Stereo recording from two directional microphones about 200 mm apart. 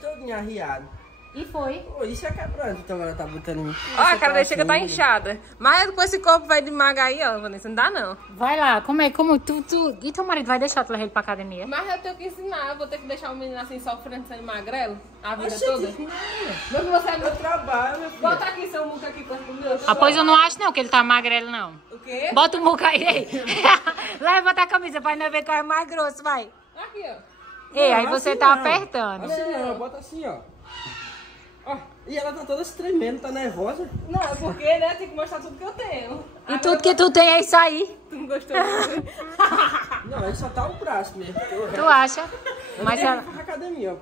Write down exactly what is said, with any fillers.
Todo arriado. E foi? Oh, isso é quebrando, então agora tá botando em mim. Ó, a cara dele chega tá inchada. Mas com esse corpo vai de maga aí, ó, Vanessa, não dá não. Vai lá, como é, como tu, tu... E teu marido vai deixar tu levar ele pra academia? Mas eu tenho que ensinar, eu vou ter que deixar o menino assim sofrendo, sendo magrelo, a vida Oxe, toda. Não, não você... Eu trabalho, meu filho. Bota aqui seu muca aqui perto do meu. Ah, pois eu não acho não que ele tá magrelo, não. O quê? Bota o muca aí, aí. Levanta a camisa pra não ver qual é mais grosso, vai. Aqui, ó. Ei, não, aí você assim tá não. apertando. Assim não, bota assim, ó. Ó, e ela tá toda se tremendo, tá nervosa. Não, é porque, né, tem que mostrar tudo que eu tenho. E agora tudo que tu tem é isso aí. Tu não gostou muito? Não, aí só tá o braço mesmo. Tu acha? Eu Mas ela... pra academia, ó.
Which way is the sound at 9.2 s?
45° left (ahead or behind).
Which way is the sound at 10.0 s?
10° left (ahead or behind).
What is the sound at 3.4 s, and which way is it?
Speech, 10° left (ahead or behind).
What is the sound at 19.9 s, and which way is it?
Speech, 5° right (ahead or behind).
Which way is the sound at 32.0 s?
Centre (ahead or behind).